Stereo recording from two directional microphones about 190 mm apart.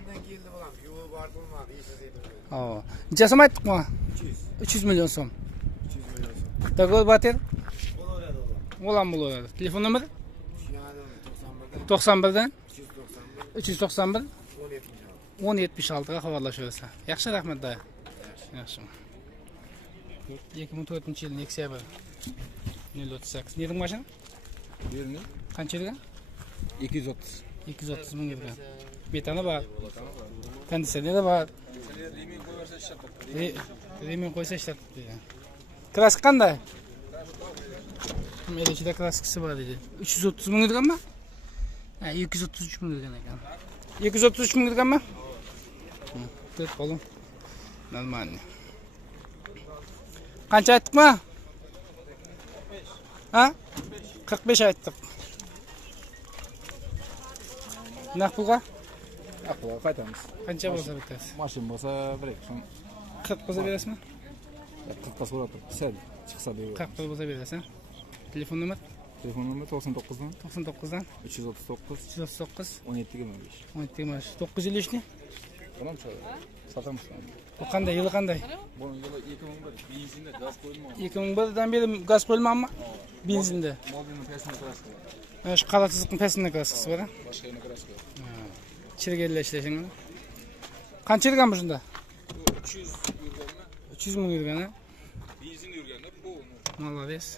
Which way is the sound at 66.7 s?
Centre (ahead or behind).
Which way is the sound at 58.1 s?
5° right (ahead or behind).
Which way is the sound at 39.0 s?
15° left (ahead or behind).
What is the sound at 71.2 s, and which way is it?
Speech, 45° right (ahead or behind).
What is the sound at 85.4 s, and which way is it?
Speech, 5° left (ahead or behind).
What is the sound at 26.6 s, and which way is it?
Speech, 60° left (ahead or behind).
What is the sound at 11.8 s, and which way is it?
Speech, 10° left (ahead or behind).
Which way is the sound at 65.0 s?
40° right (ahead or behind).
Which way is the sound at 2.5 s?
15° left (ahead or behind).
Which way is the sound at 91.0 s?
15° left (ahead or behind).